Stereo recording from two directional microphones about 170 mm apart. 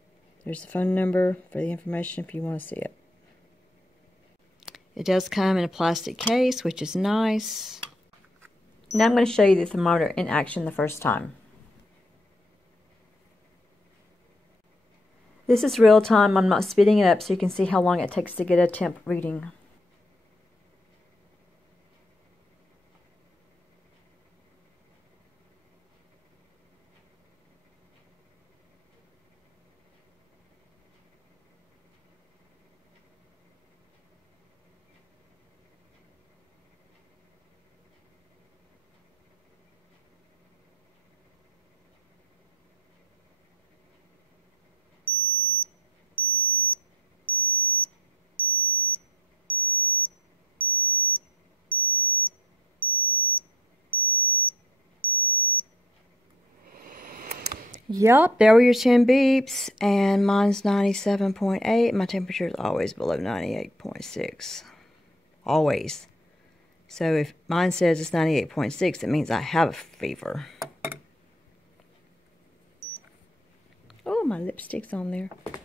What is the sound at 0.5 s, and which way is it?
Speech, 10° left (ahead or behind).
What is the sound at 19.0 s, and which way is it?
Speech, 10° left (ahead or behind).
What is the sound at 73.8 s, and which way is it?
Speech, 5° left (ahead or behind).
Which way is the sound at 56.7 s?
50° right (ahead or behind).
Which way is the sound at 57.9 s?
15° right (ahead or behind).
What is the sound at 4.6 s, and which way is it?
Speech, centre (ahead or behind).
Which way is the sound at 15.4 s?
Centre (ahead or behind).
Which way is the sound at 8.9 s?
5° left (ahead or behind).